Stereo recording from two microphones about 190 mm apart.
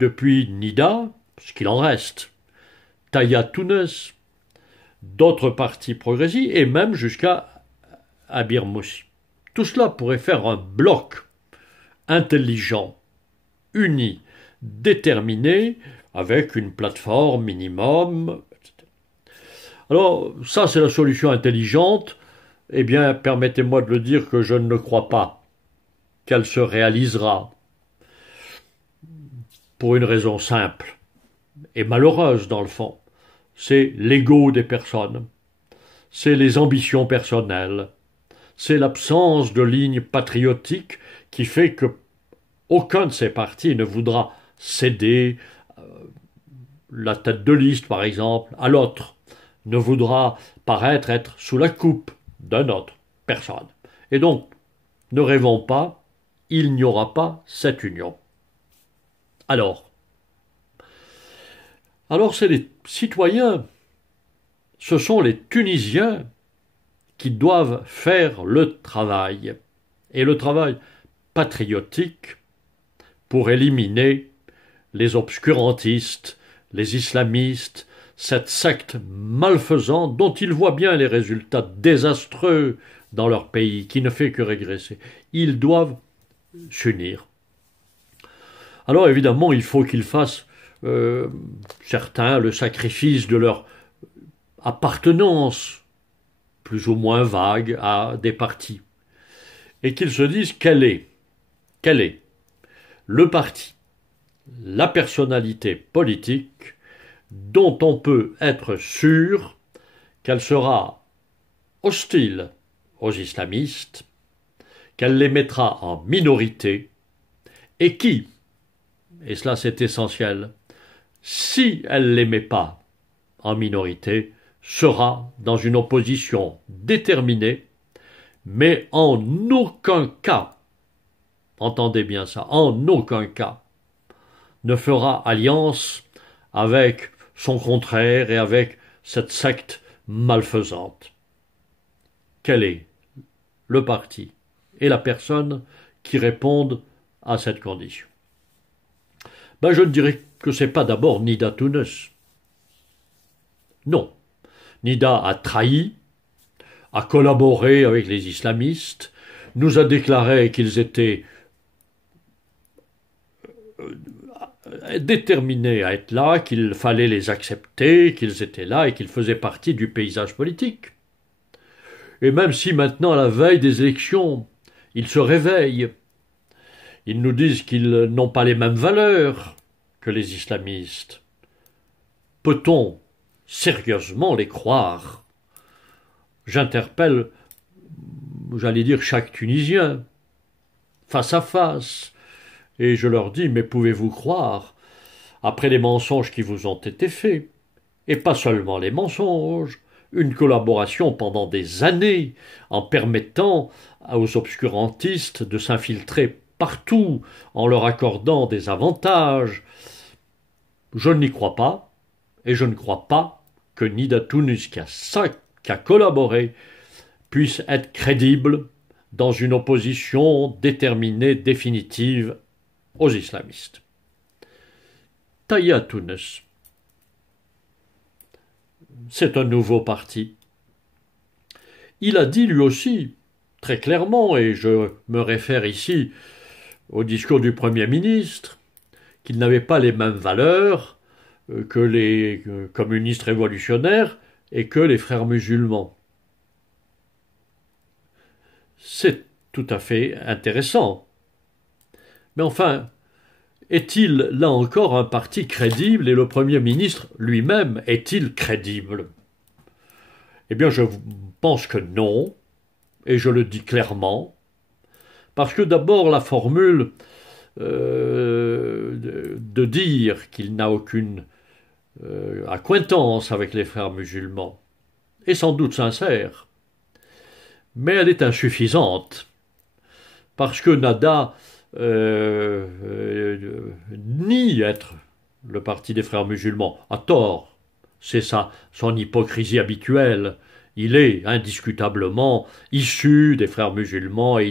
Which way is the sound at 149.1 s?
Centre (ahead or behind).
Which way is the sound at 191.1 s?
Centre (ahead or behind).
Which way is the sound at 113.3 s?
Centre (ahead or behind).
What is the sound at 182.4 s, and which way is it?
Speech, 5° right (ahead or behind).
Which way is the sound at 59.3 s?
5° right (ahead or behind).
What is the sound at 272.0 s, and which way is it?
Speech, centre (ahead or behind).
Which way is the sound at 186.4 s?
Centre (ahead or behind).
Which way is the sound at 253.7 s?
Centre (ahead or behind).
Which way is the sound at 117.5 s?
Centre (ahead or behind).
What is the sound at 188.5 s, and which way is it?
Speech, centre (ahead or behind).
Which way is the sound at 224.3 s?
Centre (ahead or behind).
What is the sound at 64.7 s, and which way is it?
Speech, centre (ahead or behind).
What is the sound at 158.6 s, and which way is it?
Speech, centre (ahead or behind).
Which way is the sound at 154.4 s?
Centre (ahead or behind).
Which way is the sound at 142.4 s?
5° right (ahead or behind).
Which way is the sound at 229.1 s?
Centre (ahead or behind).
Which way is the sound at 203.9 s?
Centre (ahead or behind).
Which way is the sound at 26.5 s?
5° right (ahead or behind).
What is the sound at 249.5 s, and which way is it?
Speech, centre (ahead or behind).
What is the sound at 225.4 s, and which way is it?
Speech, 5° right (ahead or behind).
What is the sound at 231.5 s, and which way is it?
Speech, centre (ahead or behind).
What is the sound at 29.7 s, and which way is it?
Speech, 5° right (ahead or behind).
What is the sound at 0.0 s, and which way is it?
Speech, centre (ahead or behind).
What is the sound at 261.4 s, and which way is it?
Speech, centre (ahead or behind).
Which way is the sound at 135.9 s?
5° right (ahead or behind).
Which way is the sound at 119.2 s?
Centre (ahead or behind).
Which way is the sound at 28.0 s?
5° right (ahead or behind).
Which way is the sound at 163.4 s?
Centre (ahead or behind).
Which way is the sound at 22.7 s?
5° right (ahead or behind).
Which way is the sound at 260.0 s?
Centre (ahead or behind).